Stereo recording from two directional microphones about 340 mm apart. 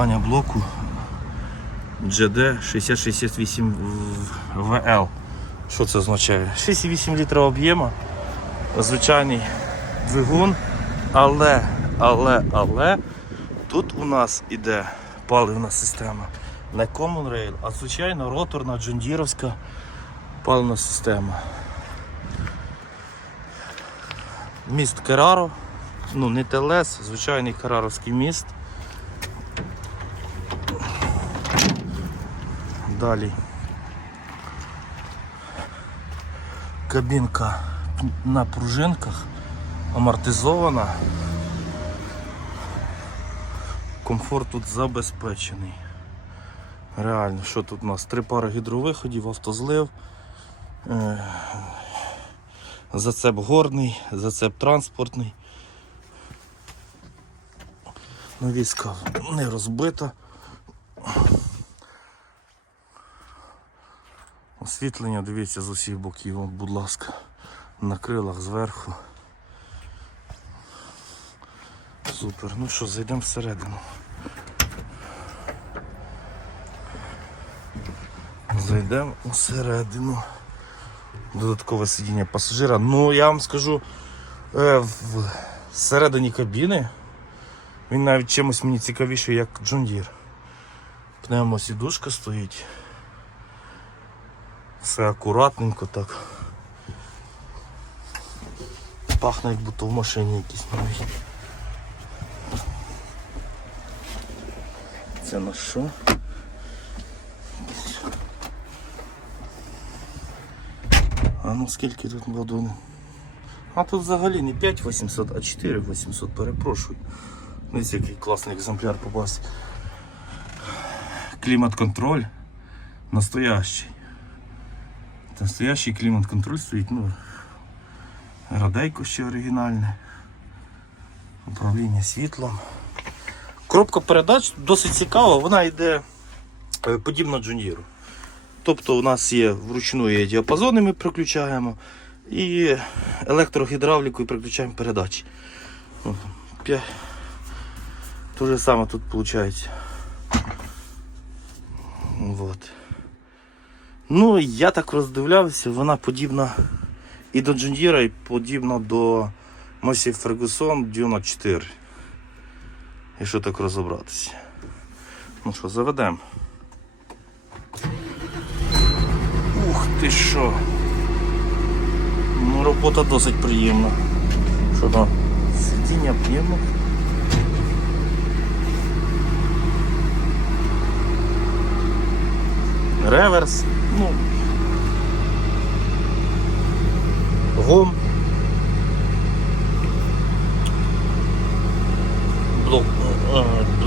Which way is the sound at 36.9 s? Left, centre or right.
Centre.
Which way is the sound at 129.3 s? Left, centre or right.
Centre.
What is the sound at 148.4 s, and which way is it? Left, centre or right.
Speech, centre.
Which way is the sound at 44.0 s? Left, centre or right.
Centre.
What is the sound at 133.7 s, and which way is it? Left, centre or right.
Speech, centre.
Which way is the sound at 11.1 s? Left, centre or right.
Centre.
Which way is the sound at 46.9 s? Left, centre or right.
Centre.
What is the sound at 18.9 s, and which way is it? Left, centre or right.
Speech, right.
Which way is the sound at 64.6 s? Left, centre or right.
Centre.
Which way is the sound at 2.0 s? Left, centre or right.
Centre.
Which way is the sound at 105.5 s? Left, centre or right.
Centre.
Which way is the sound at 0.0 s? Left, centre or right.
Centre.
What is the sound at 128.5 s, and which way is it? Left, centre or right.
Speech, centre.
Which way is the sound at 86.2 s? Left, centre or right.
Centre.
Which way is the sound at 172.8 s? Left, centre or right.
Centre.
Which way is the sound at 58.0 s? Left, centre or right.
Centre.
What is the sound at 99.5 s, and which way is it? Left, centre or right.
Speech, centre.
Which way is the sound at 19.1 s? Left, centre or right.
Centre.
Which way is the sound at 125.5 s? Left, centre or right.
Centre.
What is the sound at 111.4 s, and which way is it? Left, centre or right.
Speech, centre.